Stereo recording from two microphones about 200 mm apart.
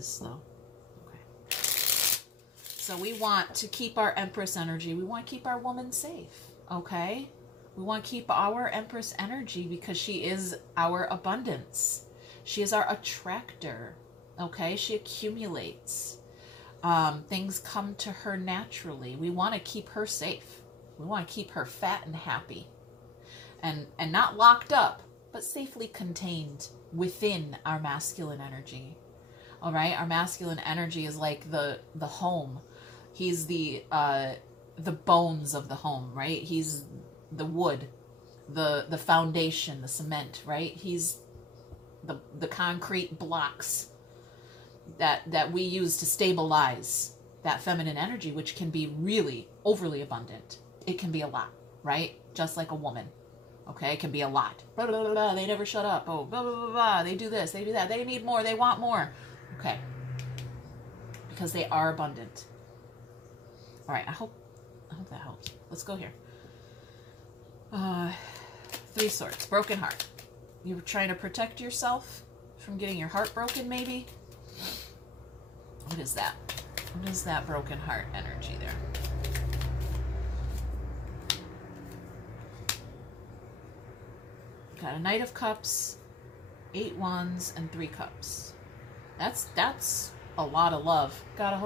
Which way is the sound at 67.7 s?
15° right (ahead or behind).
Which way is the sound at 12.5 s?
20° right (ahead or behind).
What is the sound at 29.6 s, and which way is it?
A woman's voice, 20° right (ahead or behind).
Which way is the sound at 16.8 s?
20° right (ahead or behind).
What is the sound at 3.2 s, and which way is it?
A woman's voice, 15° right (ahead or behind).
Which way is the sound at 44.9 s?
20° right (ahead or behind).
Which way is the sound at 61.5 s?
20° right (ahead or behind).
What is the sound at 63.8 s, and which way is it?
Speech, 15° right (ahead or behind).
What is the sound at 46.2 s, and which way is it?
Speech, 20° right (ahead or behind).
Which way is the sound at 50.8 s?
20° right (ahead or behind).